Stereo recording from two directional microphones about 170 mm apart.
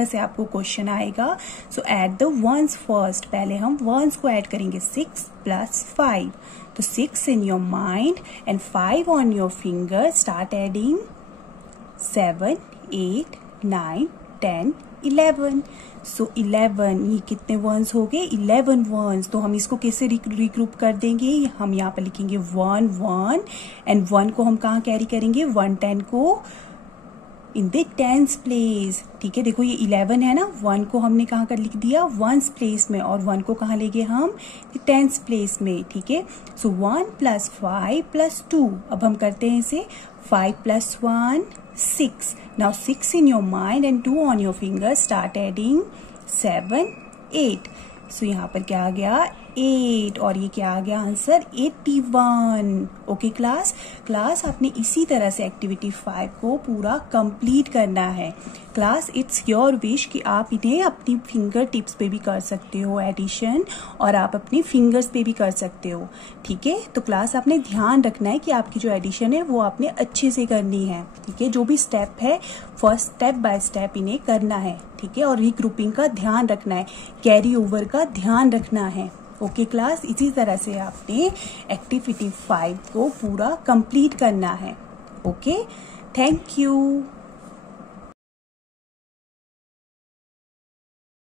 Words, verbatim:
से आपको क्वेश्चन आएगा। सो ऐड द वंस फर्स्ट, पहले हम वंस को ऐड करेंगे, सिक्स प्लस फाइव, तो six in your mind and five on your finger, start adding, seven, eight, nine, ten, eleven. So eleven, ये कितने वंस हो गए, इलेवन वंस। तो हम इसको कैसे रिग्रुप कर देंगे, हम यहाँ पर लिखेंगे वन वन, एंड वन को हम कहाँ कैरी करेंगे, वन टेन को इन द टेंस प्लेस। ठीक है, देखो ये इलेवन है ना, वन को हमने कहाँ कर लिख दिया, वंस प्लेस में, और वन को कहाँ ले गए हम, टेंस प्लेस में। ठीक है, so one plus five plus two, अब हम करते हैं इसे, five plus one, six. Now six in your mind and to on your finger, start adding, seven, eight. सो यहाँ पर क्या आ गया, एट, और ये क्या आ गया answer, eighty one. Okay class, class आपने इसी तरह से एक्टिविटी फाइव को पूरा कंप्लीट करना है। क्लास इट्स योर विश कि आप इन्हें अपनी फिंगर टिप्स पे भी कर सकते हो एडिशन, और आप अपनी फिंगर्स पे भी कर सकते हो। ठीक है, तो क्लास आपने ध्यान रखना है कि आपकी जो एडिशन है वो आपने अच्छे से करनी है। ठीक है, जो भी स्टेप है फर्स्ट स्टेप बाय स्टेप इन्हें करना है। ठीक है, और रीग्रुपिंग का ध्यान रखना है, कैरी ओवर का ध्यान रखना है। ओके क्लास, इसी तरह से आपने एक्टिविटी फाइव को पूरा कंप्लीट करना है। Okay, thank you.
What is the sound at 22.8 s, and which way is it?
Speech, 30° right (ahead or behind).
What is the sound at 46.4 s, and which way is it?
A woman's voice, 35° right (ahead or behind).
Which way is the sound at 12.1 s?
35° right (ahead or behind).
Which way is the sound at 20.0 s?
35° right (ahead or behind).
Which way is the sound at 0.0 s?
45° right (ahead or behind).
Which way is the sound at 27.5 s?
40° right (ahead or behind).